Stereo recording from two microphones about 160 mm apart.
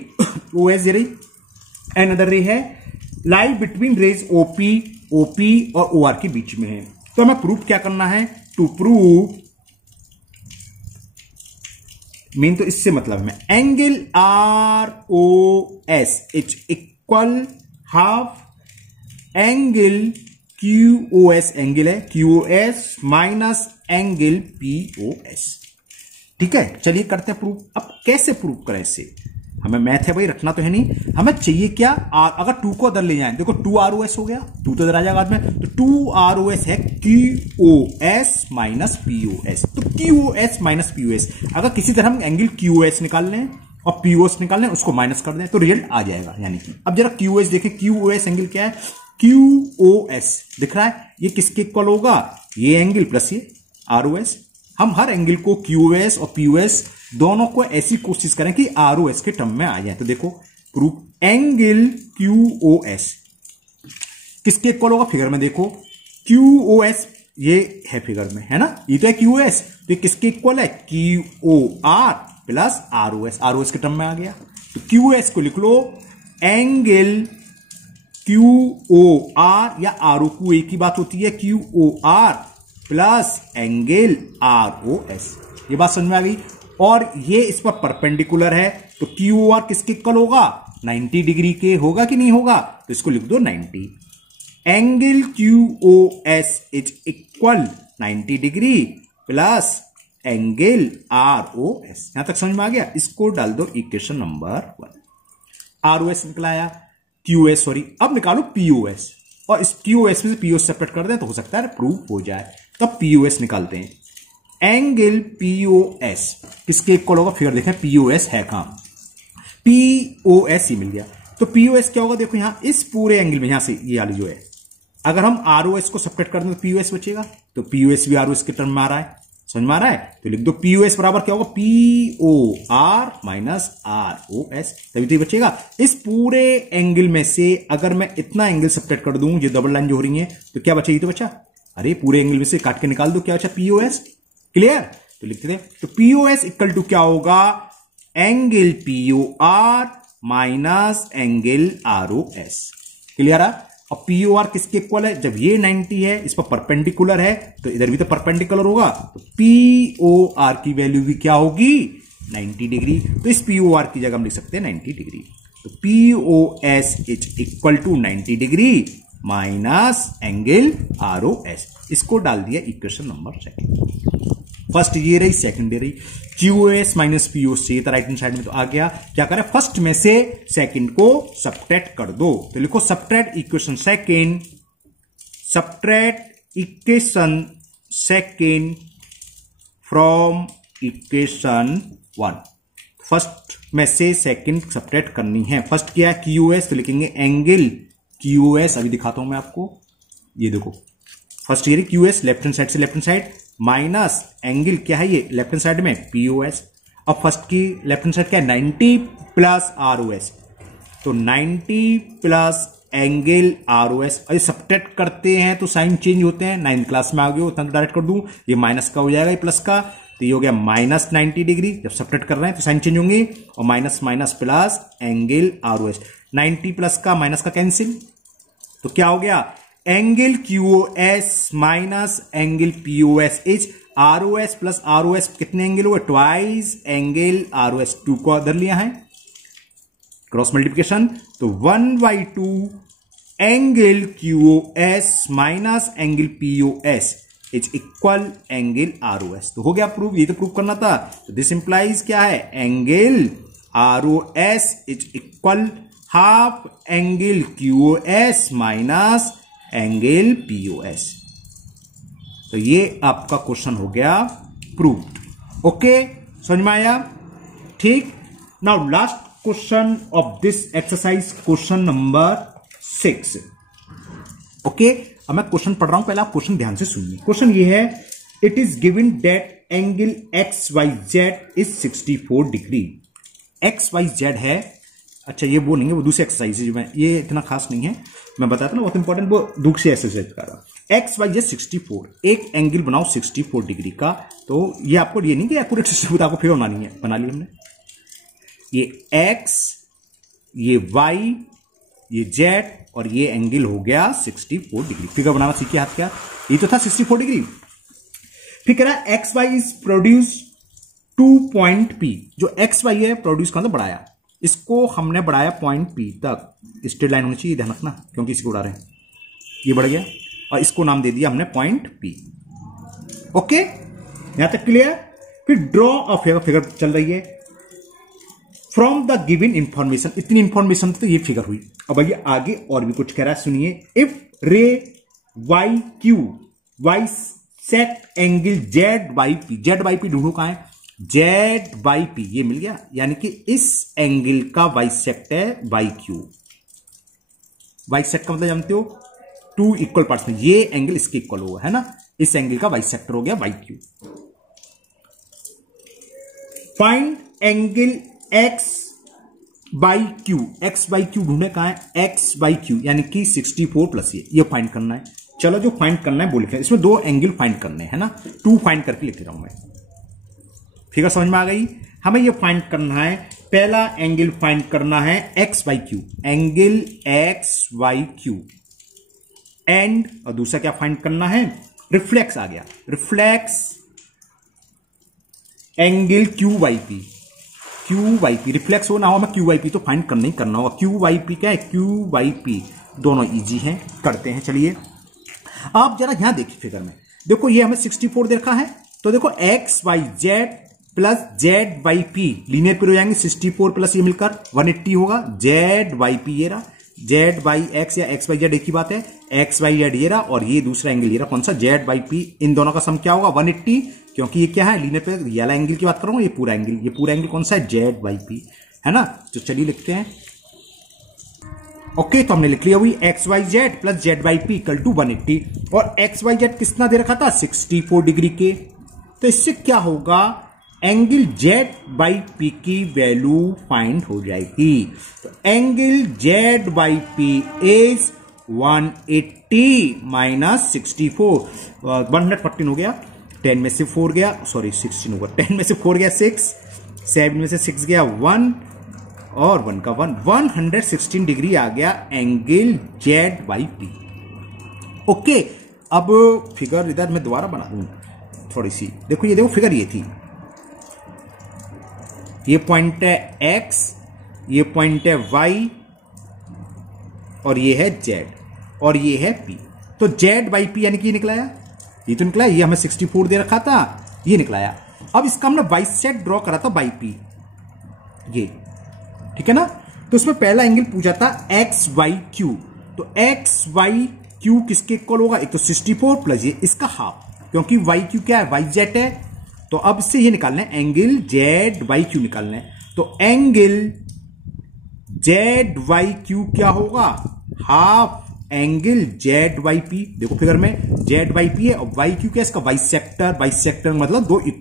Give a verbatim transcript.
O S दे रही, and other रे है lie between raise OP OP और O R के बीच में है। तो हमें प्रूफ क्या करना है, टू प्रूव, मेन तो इससे मतलब में angle R O S is equal half angle Q O S, angle है Q O S minus angle P O S. ठीक है, चलिए करते हैं प्रूफ। अब कैसे प्रूफ करें इसे, हमें मैथ है भाई, रखना तो है नहीं, हमें चाहिए क्या, आर, अगर टू को अदर ले जाएं, देखो टू आर ओ एस हो गया, टू तो इधर आ जाएगा बाद में, तो टू आर ओ एस है Q O S minus P O S. तो Q O S minus P O S, अगर किसी तरह हम एंगल क्यू ओ एस निकाल लें और पी ओ एस निकाल लें, उसको माइनस कर दें तो रिजल्ट आ जाएगा। यानी कि अब जरा क्यू ओ एस देखें, क्यू ओ एस एंगल क्या है, क्यू ओ एस दिख रहा है, ये किसके इक्वल होगा, ये एंगल प्लस ये आर ओ एस। हम हर एंगल को क्यू ओ एस और पी ओ एस दोनों को ऐसी कोशिश करें कि आर ओ एस के टर्म में आ जाए। तो देखो proof, angle Q O S किसके इक्वल होगा, फिगर में देखो क्यू ओ एस, ये है फिगर में है ना, ये तो है क्यू ओ एस, तो ये किसके इक्वल है, Q O R plus R O S, R O S के टर्म में आ गया। तो क्यू ओ एस को लिख लो एंगल क्यू ओ आर, या आर ओ को एक ही बात होती है, Q O R plus angle R O S. ये बात समझ में आ गई। और ये इस पर परपेंडिकुलर है, तो क्यू ओ आर किसके इक्वल होगा, नब्बे डिग्री के होगा कि नहीं होगा, तो इसको लिख दो नब्बे। Angle Q O S is equal नब्बे degree plus angle R O S. यहां तक समझ में आ गया, इसको डाल दो equation number one. R O S निकलाया, Q S sorry, अब निकालो पी ओ एस, और इस क्यू एस में से पी ओ एस सेपरेट कर दें तो हो सकता है प्रूफ हो जाए। तो पी ओ एस निकालते हैं, एंगल पी ओ एस किसके इक्वल होगा, फिगर देखें पी ओ एस है कहां, पी ओ एस ही मिल गया। तो पी ओ एस क्या होगा, देखो यहां इस पूरे एंगल में, यहां से ये वाली जो है, अगर हम आर ओ एस को सेपरेट कर दें तो पी ओ एस बचेगा, तो पी ओ एस भी आर ओ एस के टर्म में आ रहा है, समझ में आ रहा है, तो लिख दो पी ओ एस बराबर क्या होगा, P O R minus R O S, तभी तो ये बचेगा। इस पूरे एंगल में से अगर मैं इतना एंगल सेपरेट कर दूं, ये डबल लाइन जो हो रही है, तो क्या बचेगी, तो बचा, अरे पूरे एंगल में से काट के निकाल दो, क्या बचा, पी ओ एस। क्लियर, तो लिखते थे, तो P O S equal to क्या होगा, angle P O R minus angle R O S. Clear है। और पी ओ आर किसके इक्वल है, जब ये नब्बे है, इस पर परपेंडिकुलर है, तो इधर भी तो परपेंडिकुलर होगा, तो पी ओ आर की वैल्यू भी क्या होगी, नब्बे डिग्री। तो इस पी ओ आर की जगह हम लिख सकते हैं नब्बे डिग्री। तो P O S is equal to नब्बे degree minus angle R O S. इसको डाल दिया इक्वेशन नंबर सेकंड। फर्स्ट ये रही, सेकंड ये रही, Q S minus P O से राइट हैंड साइड में तो आ गया। क्या करें, फर्स्ट में से सेकंड को सबट्रैक्ट कर दो, तो लिखो subtract equation second, subtract equation second from equation one. First में से सेकंड सबट्रैक्ट करनी है। फर्स्ट क्या है, क्यू एस, तो लिखेंगे एंगल क्यू एस, अभी दिखाता हूं मैं आपको, ये देखो फर्स्ट ये Q S, left hand side से left hand side, minus angle क्या है ये लेफ्ट हैंड साइड में पी ओ एस। अब फर्स्ट की लेफ्ट हैंड साइड क्या है, नब्बे प्लस आर ओ एस, तो नब्बे plus angle R O S. अरे सबट्रैक्ट करते हैं तो साइन चेंज होते हैं, नाइन्थ क्लास में आ गए उतना तो डायरेक्ट कर दूं, ये माइनस का हो जाएगा, ये प्लस का, तो ये हो गया माइनस नाइन्टी डिग्री। जब सबट्रैक्ट कर रहे हैं तो साइन चेंज होंगे, और minus minus plus angle R O S, ninety plus का माइनस का कैंसिल, तो क्या हो गया, angle Q O S minus angle P O S is R O S plus R O S, कितने एंगल हुए, twice angle R O S. To को other लिया है, क्रॉस मल्टीप्लिकेशन, तो one by two angle Q O S minus angle P O S is equal angle R O S. तो हो गया proof, ये तो प्रूफ करना था। तो दिस इंप्लाइज क्या है, angle R O S is equal half angle Q O S minus angle P O S. तो ये आपका क्वेश्चन हो गया प्रूव्ड। ओके, समझ में आया? ठीक। Now last question of this exercise, question number six. Okay, अब मैं क्वेश्चन पढ़ रहा हूं, पहले आप क्वेश्चन ध्यान से सुनिए। क्वेश्चन ये है, it is given that angle x Y Z is sixty four degree. X Y Z है, अच्छा ये वो नहीं है, वो दूसरी एक्सरसाइज है जो मैं, ये इतना खास नहीं है, मैं बताता ना बहुत इंपॉर्टेंट, वो दूसरी एक्सरसाइज कर रहा। X Y Z sixty four, एक एंगल बनाओ सिक्सटी फोर डिग्री का। तो ये आपको ये नहीं कि एक्यूरेट सिस्टम आपको फिर बनानी है, बना लिया हमने। ये एक्स, ये वाई, ये जेड और ये एंगल हो गया सिक्सटी फोर डिग्री। फिगर बनाना सीखिए हाथ क्या, ये तो था सिक्सटी फोर डिग्री। फिर कह रहा है x Y is produce two point P. जो एक्स वाई है प्रोड्यूस कौन सा बढ़ाया, इसको हमने बढ़ाया पॉइंट पी तक। स्ट्रेट लाइन होनी चाहिए, ध्यान रखना, क्योंकि इसको उड़ा रहे हैं, ये बढ़ गया और इसको नाम दे दिया हमने पॉइंट पी। ओके, यहां तक क्लियर? फिर ड्रॉ अ फिगर, फिगर चल रही है। फ्रॉम द गिवन इंफॉर्मेशन, इतनी इंफॉर्मेशन तो ये फिगर हुई। अब भैया आगे और भी कुछ कह रहा है, सुनिए। इफ रे Y Q Y set angle Z Y P, Z Y P ढूंढो कहां है, जेड वाई पी, ये मिल गया, यानी कि इस एंगल का वाई सेक्ट है वाई क्यू। वाई सेक्ट का मतलब जानते हो, टू इक्वल पार्ट्स में, ये एंगल इसके इक्वल होगा, है ना, इस एंगल का वाई सेक्टर हो गया Y Q. Find angle x by Q, x by Q ढूंढे कहां है, एक्स बाई क्यू यानी कि सिक्सटी फोर प्लस ये ये फाइंड करना है। चलो जो फाइंड करना है वो लिख रहे हैं, इसमें दो एंगल फाइंड करने हैं ना, टू फाइंड करके लिख रहा हूं मैं। फिगर समझ में आ गई? हमें ये फाइंड करना है, पहला एंगल फाइंड करना है x by Q, angle x Y Q and, और दूसरा क्या फाइंड करना है, रिफ्लेक्स आ गया, reflex angle Q Y P, Q Y P, reflex हो ना हो, मैं क्यू वाई पी तो फाइंड करना ही करना होगा। क्यू वाई पी क्या है, क्यू वाई पी, दोनों इजी हैं, करते हैं। चलिए आप जरा यहां देखिए फिगर में, देखो ये हमें सिक्सटी फोर देखा है, तो देखो x Y Z plus Z Y P linear पे हो जाएंगे, सिक्सटी फोर प्लस ये मिलकर वन एट्टी होगा, जेड वाई पी ये रहा, जेड वाई एक्स या एक्स वाई जेड एक ही बात है, एक्स वाई जेड ये रहा और ये दूसरा एंगल ये रहा, कौन सा, जेड वाई पी, इन दोनों का सम क्या होगा वन एट्टी, क्योंकि ये क्या है लीनियर पे, ये वाला एंगल की बात करूंगा, ये पूरा एंगल, ये पूरा एंगल कौन सा है, जेड वाई पी, है ना। तो चलिए लिखते हैं। ओके, तो हमने लिख लिया हुई x Y Z plus Z Y P equal to one eighty, और एक्स वाई जेड कितना दे रखा था, सिक्सटी फोर डिग्री के। तो इससे क्या होगा, एंगल जेड वाई पी की वैल्यू फाइंड हो जाएगी। तो angle Z Y P is one eighty minus sixty four, one hundred fourteen हो गया, टेन में से फोर गया, सॉरी सिक्सटीन होगा, टेन में से फोर गया सिक्स, सेवन में से सिक्स गया वन, और वन का one, one hundred sixteen degree आ गया angle Z Y P. Okay, अब फिगर इधर मैं दोबारा बना दूं थोड़ी सी, देखो ये देखो फिगर ये थी, ये पॉइंट है एक्स, ये पॉइंट है वाई और ये है जेड और ये है पी। तो जेड वाई पी यानी कि ये निकलाया, ये तो निकला, ये हमें सिक्सटी फोर दे रखा था, ये निकलाया। अब इसका हमने वाई सेट ड्रॉ करा था वाई पी, ये ठीक है ना। तो उसमें पहला एंगल पूछा था एक्स वाई क्यू, तो एक्स वाई क्यू किसके इक्वल होगा, एक तो सिक्सटी फोर प्लस ये इसका हाफ, क्योंकि वाई क्यू क्या है, वाई जेड है। तो अब इससे ये निकालना है एंगल जेड वाई क्यू निकालना है, तो एंगल जेड वाई क्यू क्या होगा, half angle Z Y P. देखो फिगर में जेड वाई पी है और वाई क्यू क्या है, इसका वाई सेक्टर, वाई सेक्टर मतलब दो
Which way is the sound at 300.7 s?
40° right (ahead or behind).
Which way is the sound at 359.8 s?
40° right (ahead or behind).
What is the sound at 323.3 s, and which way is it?
Speech, 40° right (ahead or behind).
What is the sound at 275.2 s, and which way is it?
Speech, 35° right (ahead or behind).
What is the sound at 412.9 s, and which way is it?
Speech, 40° right (ahead or behind).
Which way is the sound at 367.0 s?
35° right (ahead or behind).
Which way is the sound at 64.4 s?
35° right (ahead or behind).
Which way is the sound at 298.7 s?
45° right (ahead or behind).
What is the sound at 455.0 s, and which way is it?
Speech, 40° right (ahead or behind).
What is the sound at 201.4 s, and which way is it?
Speech, 45° right (ahead or behind).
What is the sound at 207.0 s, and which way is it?
Speech, 40° right (ahead or behind).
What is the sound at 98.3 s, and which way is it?
Speech, 50° right (ahead or behind).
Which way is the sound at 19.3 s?
40° right (ahead or behind).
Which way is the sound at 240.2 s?
50° right (ahead or behind).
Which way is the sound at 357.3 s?
50° right (ahead or behind).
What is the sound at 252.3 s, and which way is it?
Speech, 45° right (ahead or behind).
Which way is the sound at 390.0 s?
35° right (ahead or behind).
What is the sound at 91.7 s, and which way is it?
Speech, 40° right (ahead or behind).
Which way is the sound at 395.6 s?
30° right (ahead or behind).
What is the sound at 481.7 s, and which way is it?
Speech, 40° right (ahead or behind).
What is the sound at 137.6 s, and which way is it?
Speech, 45° right (ahead or behind).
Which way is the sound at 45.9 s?
35° right (ahead or behind).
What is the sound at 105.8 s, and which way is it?
Speech, 40° right (ahead or behind).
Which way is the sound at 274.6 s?
35° right (ahead or behind).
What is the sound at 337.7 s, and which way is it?
Speech, 45° right (ahead or behind).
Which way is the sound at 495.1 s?
45° right (ahead or behind).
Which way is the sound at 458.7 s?
40° right (ahead or behind).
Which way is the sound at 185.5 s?
50° right (ahead or behind).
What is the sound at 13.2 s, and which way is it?
Speech, 40° right (ahead or behind).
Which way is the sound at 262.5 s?
45° right (ahead or behind).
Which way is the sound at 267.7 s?
40° right (ahead or behind).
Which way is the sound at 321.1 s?
45° right (ahead or behind).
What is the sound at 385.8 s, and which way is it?
Speech, 45° right (ahead or behind).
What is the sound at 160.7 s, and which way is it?
Speech, 40° right (ahead or behind).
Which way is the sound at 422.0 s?
35° right (ahead or behind).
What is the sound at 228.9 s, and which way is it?
Speech, 50° right (ahead or behind).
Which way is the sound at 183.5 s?
45° right (ahead or behind).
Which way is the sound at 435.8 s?
40° right (ahead or behind).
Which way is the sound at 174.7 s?
45° right (ahead or behind).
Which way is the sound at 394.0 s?
20° right (ahead or behind).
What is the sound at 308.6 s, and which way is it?
Speech, 45° right (ahead or behind).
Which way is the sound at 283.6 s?
35° right (ahead or behind).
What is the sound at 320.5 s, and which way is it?
Speech, 40° right (ahead or behind).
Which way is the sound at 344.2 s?
40° right (ahead or behind).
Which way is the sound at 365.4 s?
50° right (ahead or behind).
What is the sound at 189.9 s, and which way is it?
Speech, 50° right (ahead or behind).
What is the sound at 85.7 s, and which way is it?
Speech, 40° right (ahead or behind).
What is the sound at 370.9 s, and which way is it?
Speech, 45° right (ahead or behind).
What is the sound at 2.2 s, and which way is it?
Speech, 40° right (ahead or behind).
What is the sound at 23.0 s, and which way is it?
Speech, 45° right (ahead or behind).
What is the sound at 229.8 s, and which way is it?
A man's voice, 50° right (ahead or behind).